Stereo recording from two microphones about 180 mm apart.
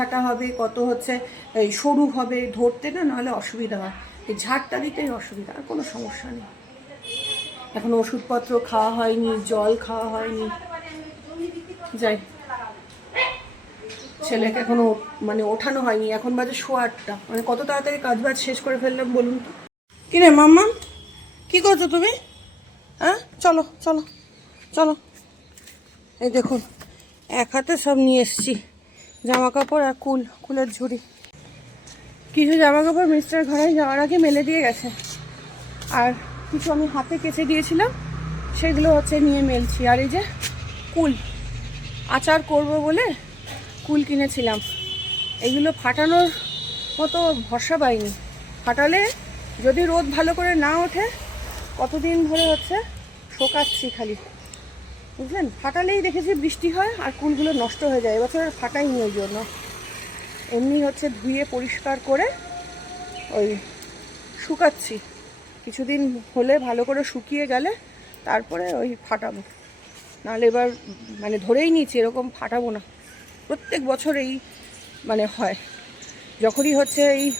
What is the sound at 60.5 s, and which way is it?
Speech, 15° left (ahead or behind).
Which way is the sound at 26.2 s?
15° left (ahead or behind).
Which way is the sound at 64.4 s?
10° left (ahead or behind).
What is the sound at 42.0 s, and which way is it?
Speech, 5° left (ahead or behind).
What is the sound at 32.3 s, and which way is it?
A woman's voice, 10° left (ahead or behind).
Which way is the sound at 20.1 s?
15° left (ahead or behind).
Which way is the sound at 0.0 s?
15° left (ahead or behind).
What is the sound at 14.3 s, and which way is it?
A woman's voice, 10° left (ahead or behind).